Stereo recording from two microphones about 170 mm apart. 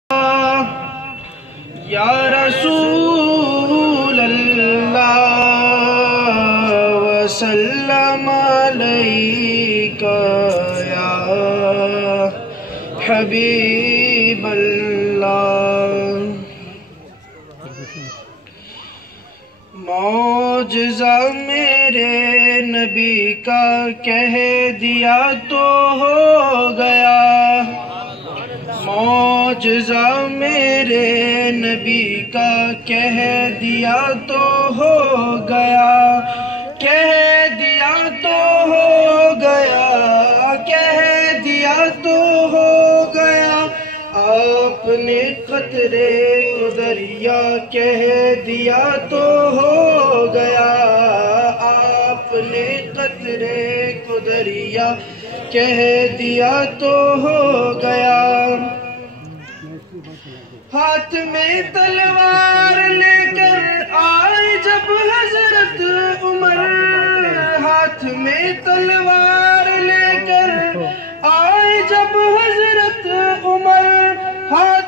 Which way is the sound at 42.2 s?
45° right (ahead or behind).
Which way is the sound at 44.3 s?
50° right (ahead or behind).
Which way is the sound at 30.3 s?
60° left (ahead or behind).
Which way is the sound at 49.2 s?
50° right (ahead or behind).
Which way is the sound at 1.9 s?
10° right (ahead or behind).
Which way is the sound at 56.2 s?
55° right (ahead or behind).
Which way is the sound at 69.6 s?
75° right (ahead or behind).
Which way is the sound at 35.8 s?
10° right (ahead or behind).